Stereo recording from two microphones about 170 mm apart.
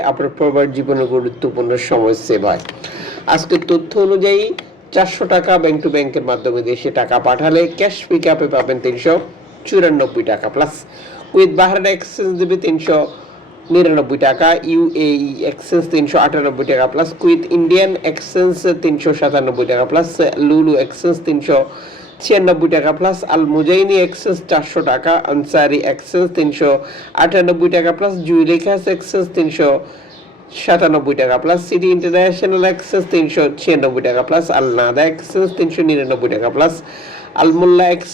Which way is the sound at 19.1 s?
35° right (ahead or behind).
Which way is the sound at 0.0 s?
40° right (ahead or behind).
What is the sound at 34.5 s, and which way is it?
Speech, 45° right (ahead or behind).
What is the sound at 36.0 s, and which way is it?
Speech, 50° right (ahead or behind).